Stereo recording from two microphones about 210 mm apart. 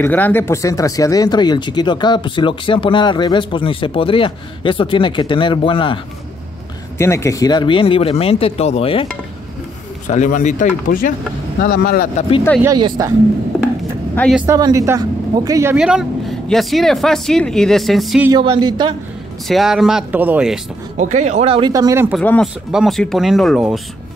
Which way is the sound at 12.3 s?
30° left (ahead or behind).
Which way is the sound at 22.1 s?
5° left (ahead or behind).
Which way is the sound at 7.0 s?
15° left (ahead or behind).